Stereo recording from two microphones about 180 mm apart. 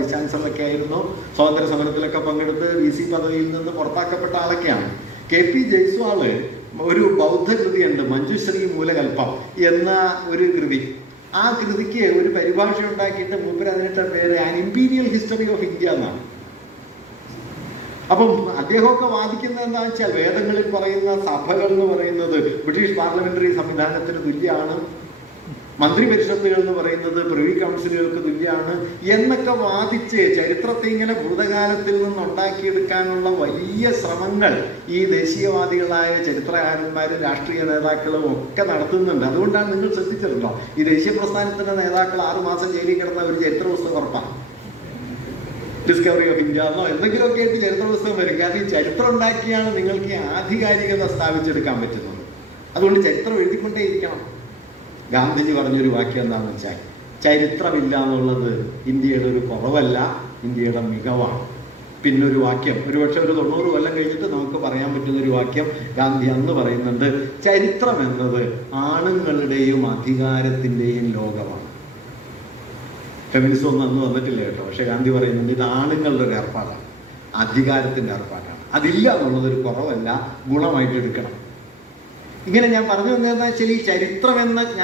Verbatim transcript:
Vice ചാൻസലറൊക്കെ ആയിരുന്നു, സ്വാതന്ത്ര്യ സമരത്തിലൊക്കെ പങ്കെടുത്ത് വി സി പദവിയിൽ നിന്ന് പുറത്താക്കപ്പെട്ട ആളൊക്കെയാണ്. കെ പി ജയ്സ്വാള് ഒരു ബൗദ്ധ കൃതിയുണ്ട്, മഞ്ജുശ്രീ മൂലകൽപ്പം എന്ന ഒരു കൃതി. ആ കൃതിക്ക് ഒരു പരിഭാഷ ഉണ്ടാക്കിയിട്ട് മൂപ്പര് അതിനിട്ട പേര് an imperial history of India എന്നാണ്. അപ്പം അദ്ദേഹമൊക്കെ വാദിക്കുന്നത് എന്താ വെച്ചാൽ വേദങ്ങളിൽ പറയുന്ന സഭകൾ എന്ന് പറയുന്നത് ബ്രിട്ടീഷ് പാർലമെന്ററി സംവിധാനത്തിന് തുല്യമാണ്, മന്ത്രി പരിഷത്തുകൾ എന്ന് പറയുന്നത് പ്രിവി കൗൺസിലുകൾക്ക് തുല്യമാണ് എന്നൊക്കെ വാദിച്ച് ചരിത്രത്തെ ഇങ്ങനെ ഭൂതകാലത്തിൽ നിന്നുണ്ടാക്കിയെടുക്കാനുള്ള വലിയ ശ്രമങ്ങൾ ഈ ദേശീയവാദികളായ ചരിത്രകാരന്മാരും രാഷ്ട്രീയ നേതാക്കളും ഒക്കെ നടത്തുന്നുണ്ട്. അതുകൊണ്ടാണ് നിങ്ങൾ ശ്രദ്ധിച്ചിട്ടുണ്ടോ, ഈ ദേശീയ പ്രസ്ഥാനത്തിന്റെ നേതാക്കൾ ആറുമാസം ജയിലിൽ കിടന്ന ഒരു ചരിത്ര പുസ്തകം ഉറപ്പാണ്. ഡിസ്കവറി ഓഫ് ഇന്ത്യ എന്നോ എന്തെങ്കിലുമൊക്കെ ആയിട്ട് ചരിത്ര പുസ്തകം വരും. കാരണം ഈ ചരിത്രം ഉണ്ടാക്കിയാണ് നിങ്ങൾക്ക് ആധികാരികത സ്ഥാപിച്ചെടുക്കാൻ പറ്റുന്നത്. അതുകൊണ്ട് ചരിത്രം എഴുതിക്കൊണ്ടേ ഇരിക്കണം. ഗാന്ധിജി പറഞ്ഞൊരു വാക്യം എന്താണെന്ന് വെച്ചാൽ, ചരിത്രമില്ല എന്നുള്ളത് ഇന്ത്യയുടെ ഒരു കുറവല്ല, ഇന്ത്യയുടെ മികവാണ്. പിന്നൊരു വാക്യം, ഒരുപക്ഷെ ഒരു തൊണ്ണൂറ് കൊല്ലം കഴിഞ്ഞിട്ട് നമുക്ക് പറയാൻ പറ്റുന്ന ഒരു വാക്യം ഗാന്ധി അന്ന് പറയുന്നുണ്ട്, ചരിത്രം എന്നത് ആണുങ്ങളുടെയും അധികാരത്തിൻ്റെയും ലോകമാണ്. ഫെമിനിസം ഒന്നും അന്ന് വന്നിട്ടില്ല കേട്ടോ, പക്ഷെ ഗാന്ധി പറയുന്നുണ്ട് ഇത് ആണുങ്ങളുടെ ഒരു ഏർപ്പാടാണ്, അധികാരത്തിൻ്റെ ഏർപ്പാടാണ്. അതില്ല എന്നുള്ളതൊരു കുറവല്ല, ഗുണമായിട്ട് എടുക്കണം. ഇങ്ങനെ ഞാൻ പറഞ്ഞു തന്നതെന്ന് വെച്ചാൽ ഈ ചരിത്രം എന്ന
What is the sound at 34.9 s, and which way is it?
A man's voice, 40° right (ahead or behind).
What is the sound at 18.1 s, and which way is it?
A man's voice, 40° right (ahead or behind).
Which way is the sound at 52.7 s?
40° right (ahead or behind).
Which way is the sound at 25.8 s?
40° right (ahead or behind).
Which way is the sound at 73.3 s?
40° right (ahead or behind).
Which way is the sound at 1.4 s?
40° right (ahead or behind).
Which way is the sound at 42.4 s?
40° right (ahead or behind).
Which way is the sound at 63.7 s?
40° right (ahead or behind).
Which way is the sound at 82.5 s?
40° right (ahead or behind).